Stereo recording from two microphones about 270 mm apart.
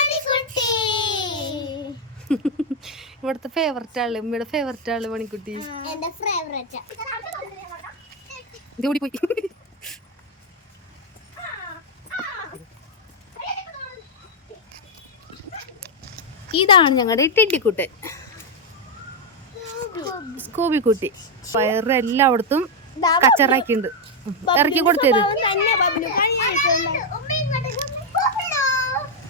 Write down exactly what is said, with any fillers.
ഇവിടുത്തെ ഫേവററ്റ് ആള് ഉമ്മയുടെ ഫേവററ്റ് ആള് മണിക്കുട്ടി. ഇത് ഓടി പോയി. ഇതാണ് ഞങ്ങളുടെ ടിഡിക്കുട്ടി, സ്കൂബിക്കുട്ടി. വയറ് എല്ലായിടത്തും കച്ചറാക്കിണ്ട്. ഇറക്കി കൊടുത്തേത്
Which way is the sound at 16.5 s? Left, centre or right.
Centre.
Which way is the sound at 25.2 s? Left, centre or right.
Centre.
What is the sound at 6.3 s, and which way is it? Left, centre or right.
A child's voice, left.